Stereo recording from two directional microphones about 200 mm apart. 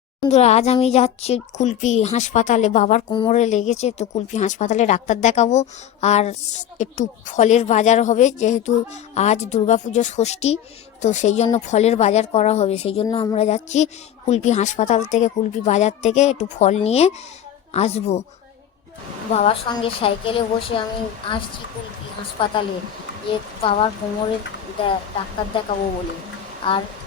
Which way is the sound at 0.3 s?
35° left (ahead or behind).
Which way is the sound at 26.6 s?
25° left (ahead or behind).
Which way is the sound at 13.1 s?
20° left (ahead or behind).